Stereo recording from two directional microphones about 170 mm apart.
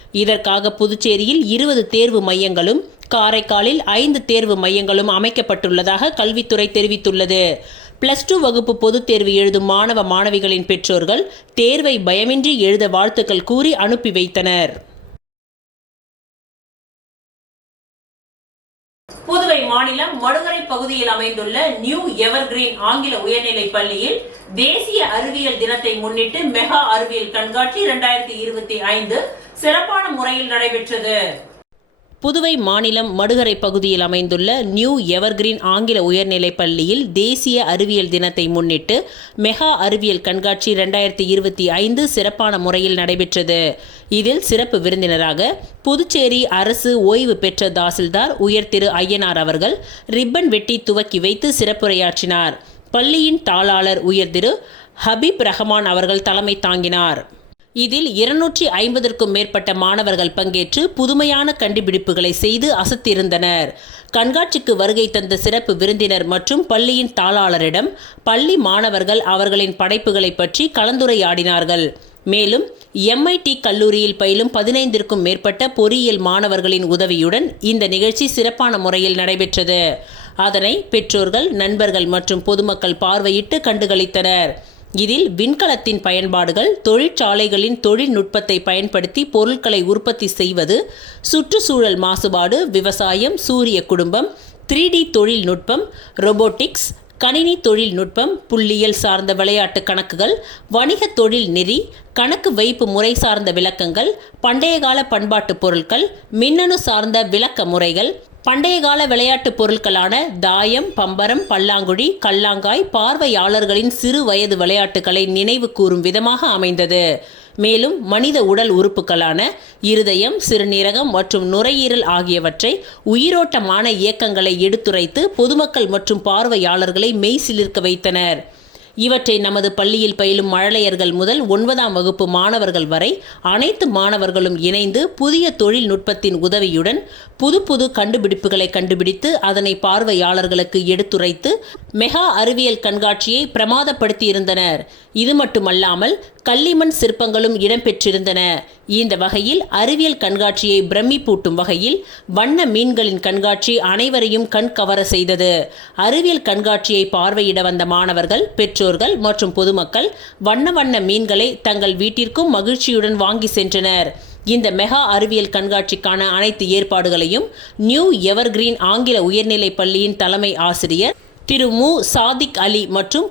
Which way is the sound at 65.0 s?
35° left (ahead or behind).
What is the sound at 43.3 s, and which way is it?
A woman's voice, 45° left (ahead or behind).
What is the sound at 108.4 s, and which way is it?
A woman's voice, 40° left (ahead or behind).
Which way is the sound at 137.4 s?
35° left (ahead or behind).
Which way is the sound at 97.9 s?
45° left (ahead or behind).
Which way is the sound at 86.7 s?
40° left (ahead or behind).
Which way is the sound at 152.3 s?
40° left (ahead or behind).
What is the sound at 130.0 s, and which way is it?
Speech, 40° left (ahead or behind).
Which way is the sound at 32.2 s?
35° left (ahead or behind).